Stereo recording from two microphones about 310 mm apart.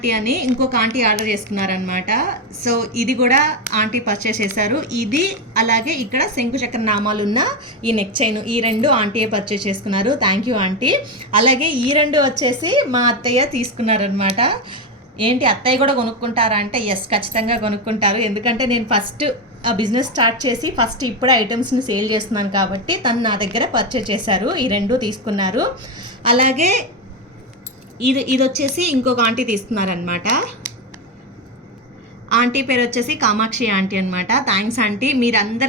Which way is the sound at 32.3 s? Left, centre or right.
Right.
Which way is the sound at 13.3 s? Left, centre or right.
Centre.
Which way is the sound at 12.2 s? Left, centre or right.
Right.